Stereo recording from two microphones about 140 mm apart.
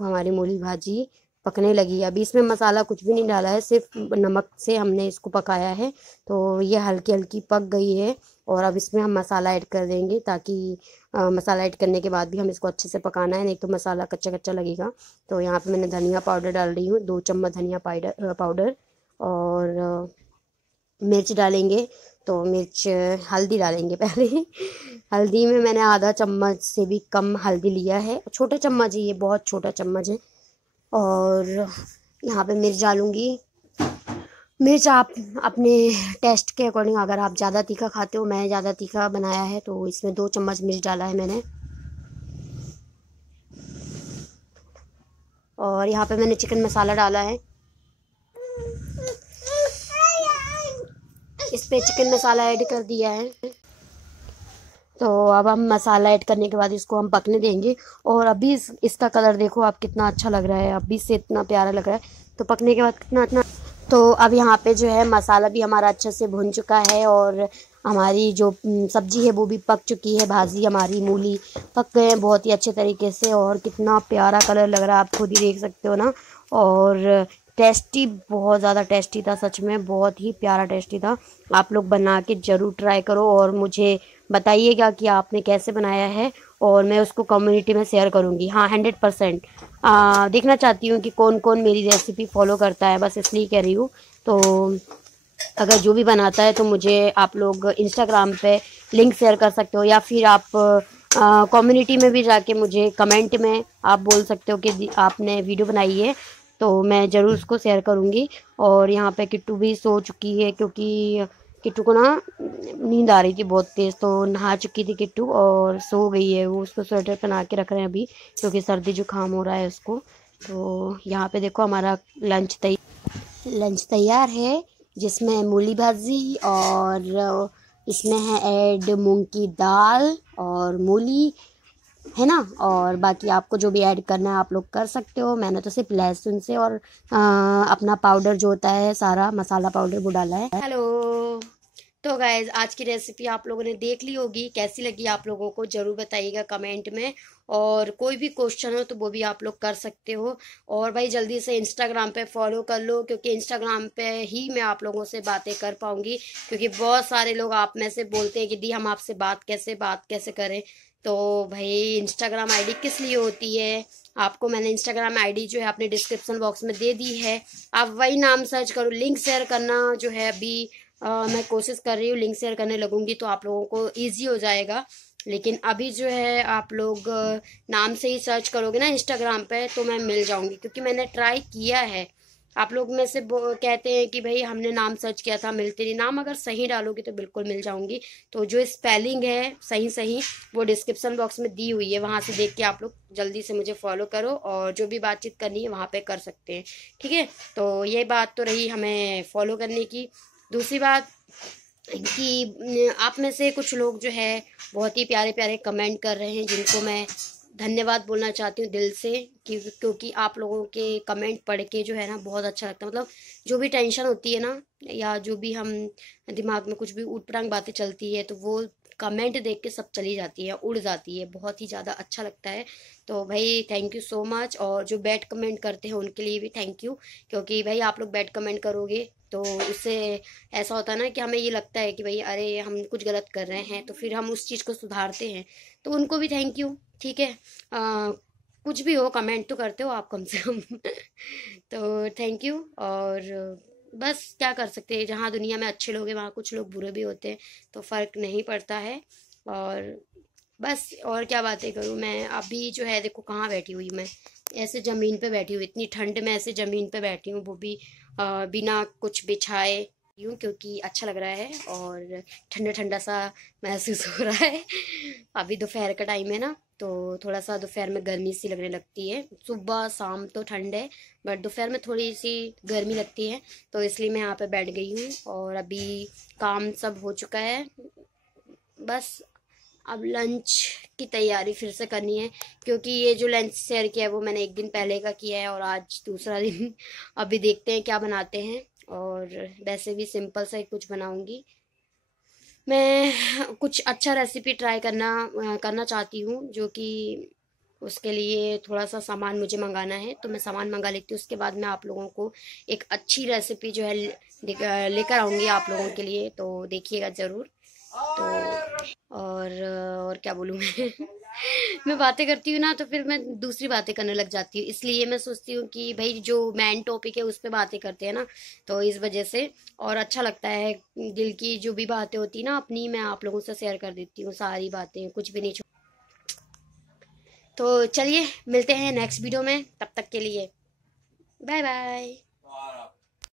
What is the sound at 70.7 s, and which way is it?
A woman's voice, 5° right (ahead or behind).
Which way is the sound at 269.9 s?
20° right (ahead or behind).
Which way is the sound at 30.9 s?
5° left (ahead or behind).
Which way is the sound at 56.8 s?
10° right (ahead or behind).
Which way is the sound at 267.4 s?
25° right (ahead or behind).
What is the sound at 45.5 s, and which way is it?
Speech, 15° right (ahead or behind).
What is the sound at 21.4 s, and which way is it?
A woman's voice, 10° right (ahead or behind).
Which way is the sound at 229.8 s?
5° right (ahead or behind).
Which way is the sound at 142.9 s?
10° right (ahead or behind).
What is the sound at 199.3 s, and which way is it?
Speech, 20° right (ahead or behind).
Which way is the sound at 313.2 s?
15° right (ahead or behind).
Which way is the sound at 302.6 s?
5° right (ahead or behind).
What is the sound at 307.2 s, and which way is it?
Speech, 20° right (ahead or behind).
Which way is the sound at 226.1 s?
5° right (ahead or behind).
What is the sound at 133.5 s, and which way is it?
Speech, 5° right (ahead or behind).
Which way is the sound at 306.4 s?
20° right (ahead or behind).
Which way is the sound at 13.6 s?
Centre (ahead or behind).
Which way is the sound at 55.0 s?
10° right (ahead or behind).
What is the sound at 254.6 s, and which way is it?
Speech, 40° right (ahead or behind).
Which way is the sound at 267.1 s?
15° right (ahead or behind).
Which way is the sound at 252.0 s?
10° right (ahead or behind).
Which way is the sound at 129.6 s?
20° right (ahead or behind).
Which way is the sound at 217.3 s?
5° right (ahead or behind).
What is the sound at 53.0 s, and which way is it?
Speech, 25° right (ahead or behind).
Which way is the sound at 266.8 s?
20° right (ahead or behind).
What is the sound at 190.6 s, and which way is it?
Speech, 10° right (ahead or behind).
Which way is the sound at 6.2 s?
5° left (ahead or behind).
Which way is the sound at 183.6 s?
5° right (ahead or behind).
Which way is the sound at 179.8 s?
15° right (ahead or behind).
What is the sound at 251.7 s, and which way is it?
Speech, 25° right (ahead or behind).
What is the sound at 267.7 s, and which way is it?
A woman's voice, 15° right (ahead or behind).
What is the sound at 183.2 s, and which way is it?
Speech, 20° right (ahead or behind).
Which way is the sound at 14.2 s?
15° right (ahead or behind).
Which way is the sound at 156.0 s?
5° right (ahead or behind).